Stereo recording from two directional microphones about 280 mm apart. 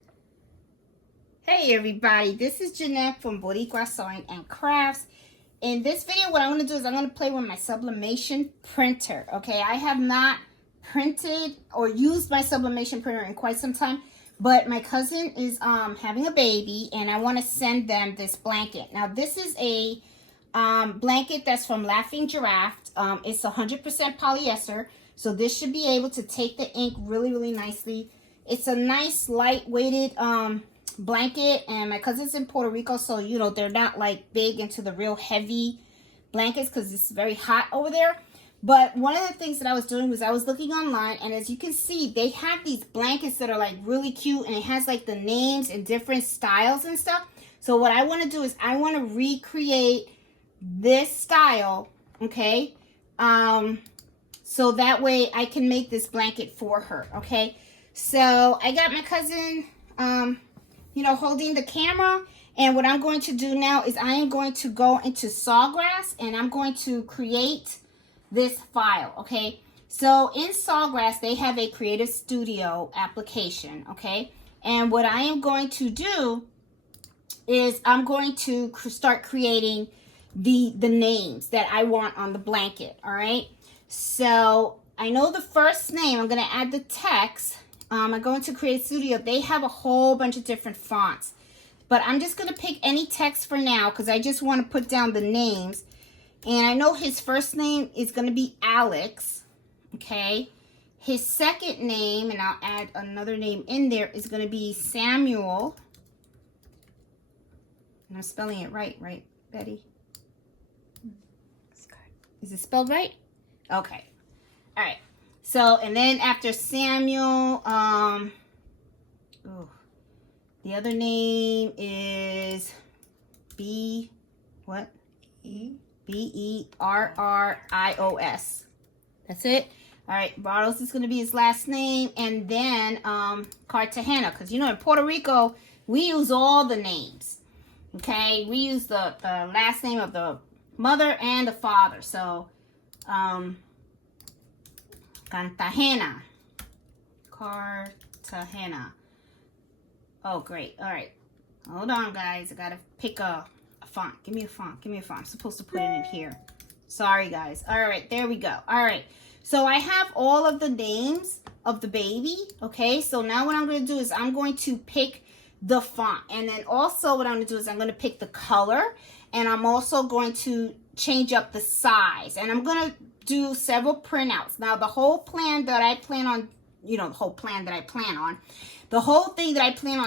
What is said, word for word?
Hey everybody, this is Jeanette from Boricua Sewing and Crafts. In this video, what I'm going to do is I'm going to play with my sublimation printer. Okay, I have not printed or used my sublimation printer in quite some time, but my cousin is um having a baby and I want to send them this blanket. Now this is a um blanket that's from Laughing Giraffe. Um it's one hundred percent polyester, so this should be able to take the ink really really nicely. It's a nice light-weighted um blanket, and my cousin's in Puerto Rico, so you know they're not like big into the real heavy blankets because it's very hot over there. But one of the things that I was doing was I was looking online, and as you can see, they have these blankets that are like really cute, and it has like the names and different styles and stuff. So what I want to do is I want to recreate this style, okay, um so that way I can make this blanket for her. Okay, so I got my cousin um you know, holding the camera, and what I'm going to do now is I am going to go into Sawgrass and I'm going to create this file. Okay, so in Sawgrass they have a Creative Studio application. Okay, and what I am going to do is I'm going to start creating the the names that I want on the blanket. All right, so I know the first name. I'm going to add the text. Um, I'm going to Create Studio. They have a whole bunch of different fonts, but I'm just going to pick any text for now because I just want to put down the names. And I know his first name is going to be Alex. Okay, his second name, and I'll add another name in there, is going to be Samuel. And I'm spelling it right, right, Betty? Is it spelled right? Okay. All right. So, and then after Samuel, um, ooh, the other name is B, what? E? B E R R I O S. That's it. All right, Barros is going to be his last name. And then um, Cartagena, because, you know, in Puerto Rico, we use all the names. Okay, we use the, the last name of the mother and the father. So, um... Cartagena. Cartagena. Oh, great. All right. Hold on, guys. I got to pick a, a font. Give me a font. Give me a font. I'm supposed to put it in here. Sorry, guys. All right. There we go. All right. So I have all of the names of the baby. Okay. So now what I'm going to do is I'm going to pick the font. And then also what I'm going to do is I'm going to pick the color. And I'm also going to change up the size. And I'm going to do several printouts. Now the whole plan that I plan on, you know, the whole plan that I plan on, the whole thing that I plan on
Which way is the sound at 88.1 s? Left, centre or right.
Left.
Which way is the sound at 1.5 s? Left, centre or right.
Left.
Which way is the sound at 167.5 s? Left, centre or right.
Left.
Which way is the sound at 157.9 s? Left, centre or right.
Left.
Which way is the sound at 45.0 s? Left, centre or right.
Left.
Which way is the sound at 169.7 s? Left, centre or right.
Centre.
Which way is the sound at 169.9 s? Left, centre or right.
Left.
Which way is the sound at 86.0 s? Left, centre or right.
Centre.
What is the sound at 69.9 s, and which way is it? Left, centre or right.
A woman's voice, left.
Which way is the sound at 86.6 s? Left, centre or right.
Left.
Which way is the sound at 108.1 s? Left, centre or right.
Left.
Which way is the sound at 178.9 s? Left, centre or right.
Left.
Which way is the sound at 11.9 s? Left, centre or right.
Centre.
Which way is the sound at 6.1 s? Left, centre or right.
Left.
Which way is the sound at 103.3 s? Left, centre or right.
Left.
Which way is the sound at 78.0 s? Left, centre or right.
Left.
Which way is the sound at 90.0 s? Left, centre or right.
Left.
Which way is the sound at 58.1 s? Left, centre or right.
Left.